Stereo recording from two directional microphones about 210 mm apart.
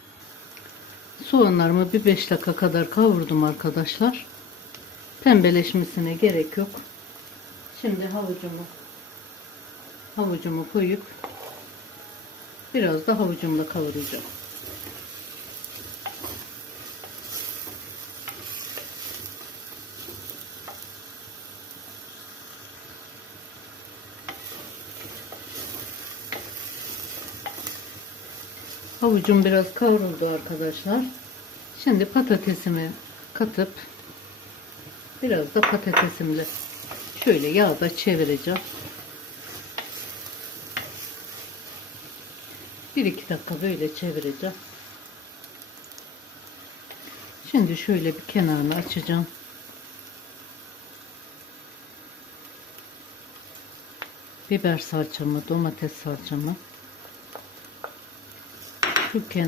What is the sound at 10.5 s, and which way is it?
Speech, 55° left (ahead or behind).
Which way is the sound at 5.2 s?
50° left (ahead or behind).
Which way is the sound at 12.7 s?
50° left (ahead or behind).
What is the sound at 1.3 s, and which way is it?
Speech, 50° left (ahead or behind).